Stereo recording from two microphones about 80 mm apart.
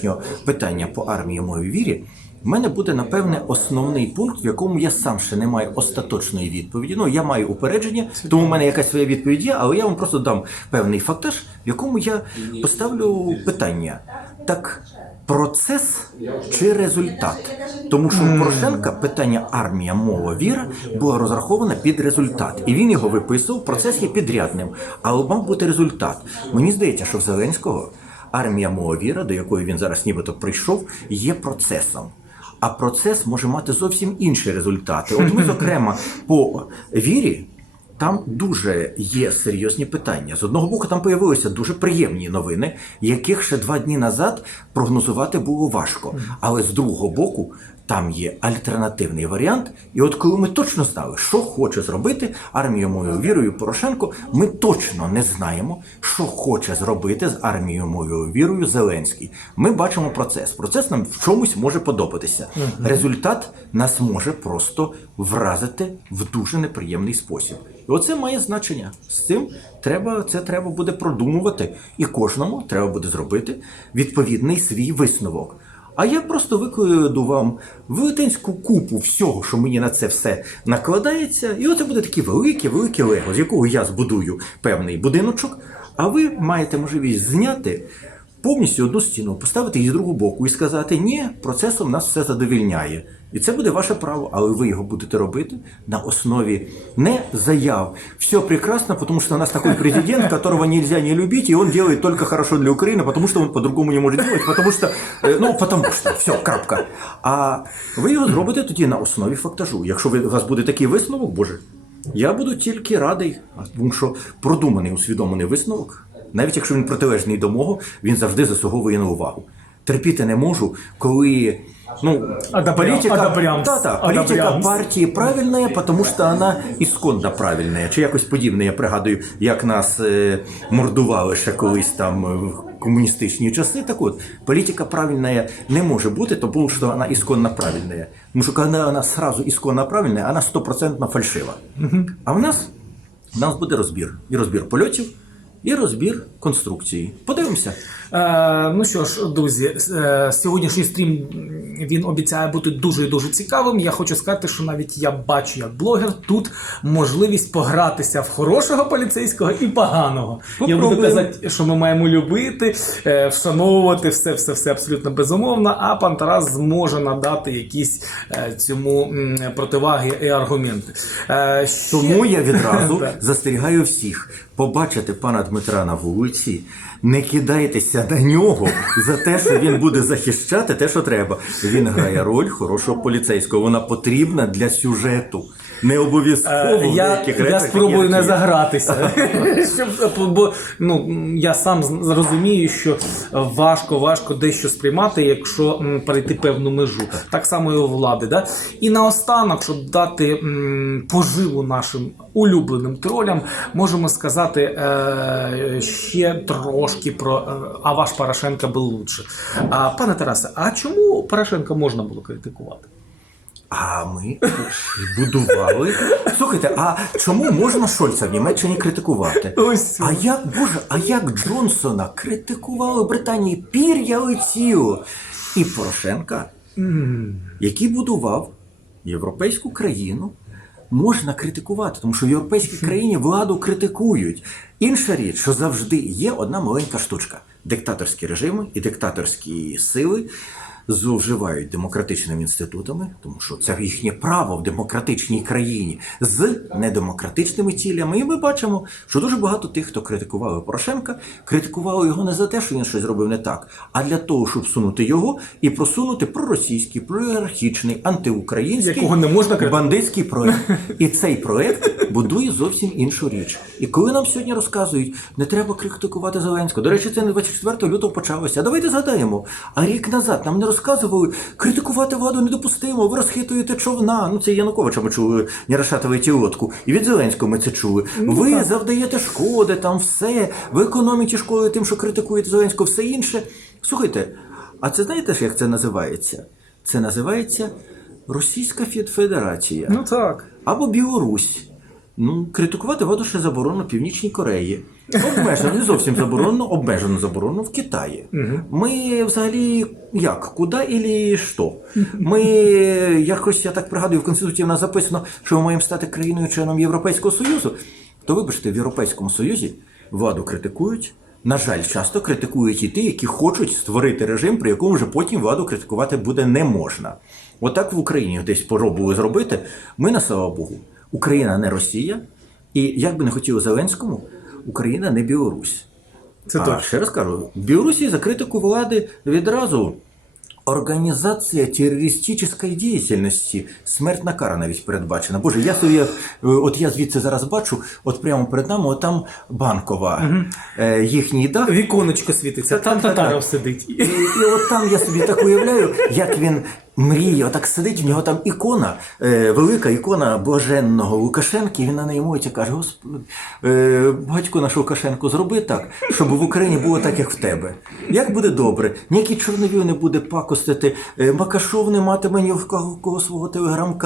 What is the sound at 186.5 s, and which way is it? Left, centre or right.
A man's voice, left.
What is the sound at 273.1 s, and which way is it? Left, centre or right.
Speech, right.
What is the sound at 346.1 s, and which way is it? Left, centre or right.
Speech, right.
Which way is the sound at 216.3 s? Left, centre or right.
Right.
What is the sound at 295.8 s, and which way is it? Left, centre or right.
Speech, right.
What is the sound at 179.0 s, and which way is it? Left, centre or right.
Speech, right.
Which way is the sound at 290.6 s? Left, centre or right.
Centre.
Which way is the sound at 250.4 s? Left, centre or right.
Right.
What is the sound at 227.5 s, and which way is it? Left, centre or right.
Speech, right.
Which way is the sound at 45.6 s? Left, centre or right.
Right.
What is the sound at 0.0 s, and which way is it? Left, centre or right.
Speech, right.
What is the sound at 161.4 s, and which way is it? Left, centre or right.
Speech, left.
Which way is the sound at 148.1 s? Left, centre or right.
Left.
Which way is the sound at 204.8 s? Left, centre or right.
Left.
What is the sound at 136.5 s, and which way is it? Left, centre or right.
Speech, right.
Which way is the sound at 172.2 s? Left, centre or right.
Right.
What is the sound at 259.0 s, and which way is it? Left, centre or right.
Speech, left.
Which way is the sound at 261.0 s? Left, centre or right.
Right.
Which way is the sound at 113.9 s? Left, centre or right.
Right.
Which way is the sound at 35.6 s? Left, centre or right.
Centre.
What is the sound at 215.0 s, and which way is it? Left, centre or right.
Mantra, left.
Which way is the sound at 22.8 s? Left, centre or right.
Centre.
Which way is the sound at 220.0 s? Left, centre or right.
Right.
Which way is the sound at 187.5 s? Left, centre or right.
Left.